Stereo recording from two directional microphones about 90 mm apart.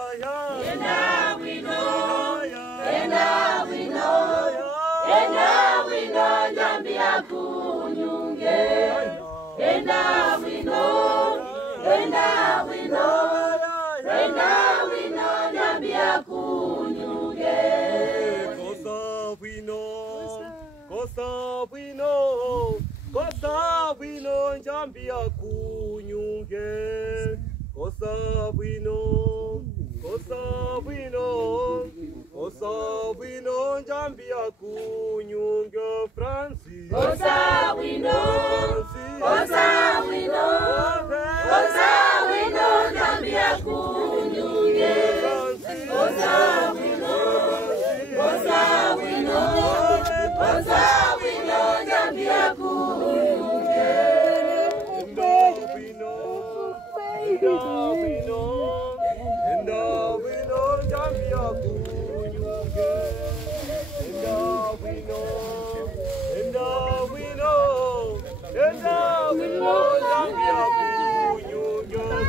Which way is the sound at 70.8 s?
10° right (ahead or behind).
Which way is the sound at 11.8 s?
20° left (ahead or behind).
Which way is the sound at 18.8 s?
20° left (ahead or behind).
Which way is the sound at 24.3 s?
5° left (ahead or behind).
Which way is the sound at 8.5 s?
15° right (ahead or behind).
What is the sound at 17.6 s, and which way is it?
Choir, 15° left (ahead or behind).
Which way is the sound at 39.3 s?
25° left (ahead or behind).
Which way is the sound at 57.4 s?
5° left (ahead or behind).